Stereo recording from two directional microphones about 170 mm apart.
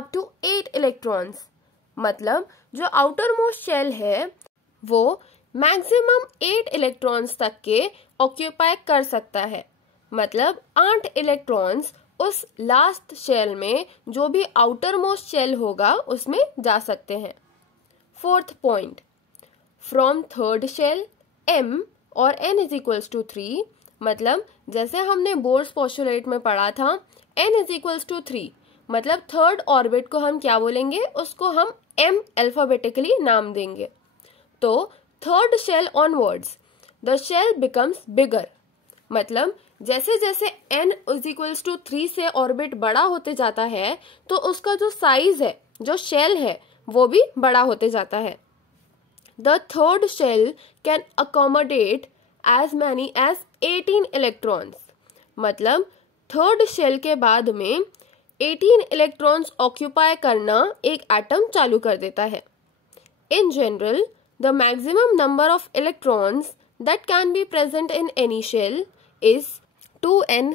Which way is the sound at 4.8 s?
40° left (ahead or behind).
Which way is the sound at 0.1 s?
20° left (ahead or behind).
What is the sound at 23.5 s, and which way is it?
A woman's voice, 40° left (ahead or behind).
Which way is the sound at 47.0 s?
30° left (ahead or behind).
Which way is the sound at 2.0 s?
20° left (ahead or behind).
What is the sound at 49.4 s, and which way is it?
A woman's voice, 35° left (ahead or behind).